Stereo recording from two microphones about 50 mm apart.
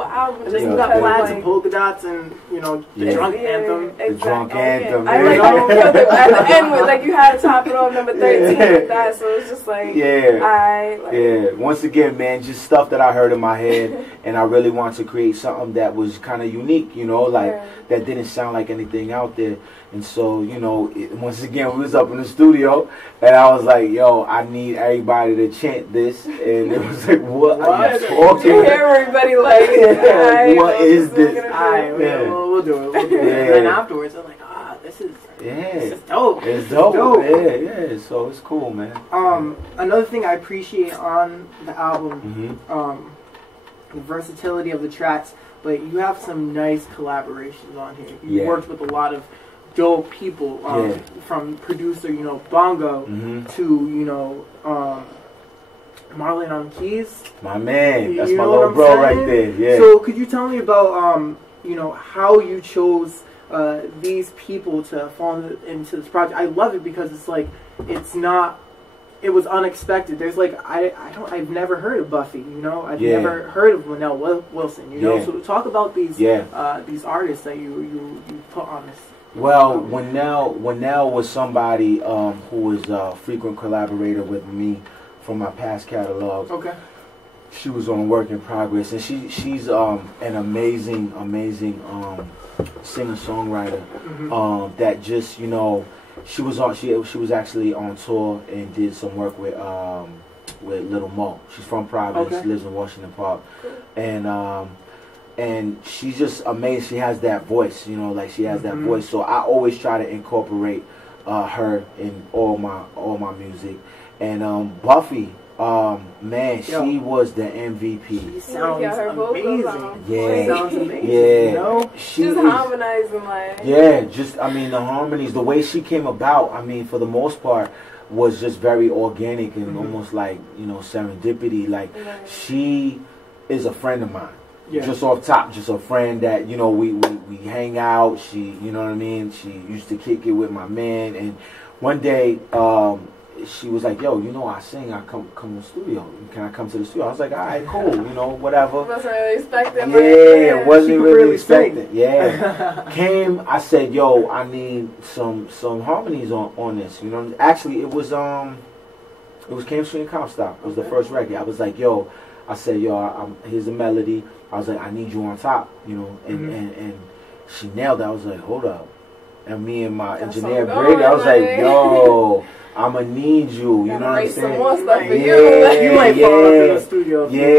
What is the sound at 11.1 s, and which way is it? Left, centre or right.
Speech, centre.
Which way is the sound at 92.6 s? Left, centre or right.
Left.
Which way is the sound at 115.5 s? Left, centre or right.
Right.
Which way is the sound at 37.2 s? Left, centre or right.
Right.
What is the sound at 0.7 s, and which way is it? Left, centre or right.
A woman's voice, left.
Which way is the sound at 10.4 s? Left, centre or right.
Centre.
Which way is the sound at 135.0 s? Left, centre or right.
Centre.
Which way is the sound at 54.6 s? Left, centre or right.
Centre.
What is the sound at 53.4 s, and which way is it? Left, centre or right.
Speech, left.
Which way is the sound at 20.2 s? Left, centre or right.
Centre.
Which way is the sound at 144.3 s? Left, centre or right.
Centre.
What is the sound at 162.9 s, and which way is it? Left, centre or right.
A man's voice, centre.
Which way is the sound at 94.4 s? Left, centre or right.
Centre.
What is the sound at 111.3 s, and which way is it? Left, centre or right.
A man's voice, right.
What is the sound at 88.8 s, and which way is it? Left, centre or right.
Speech, right.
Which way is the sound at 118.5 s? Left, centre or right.
Centre.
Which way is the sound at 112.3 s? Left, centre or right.
Centre.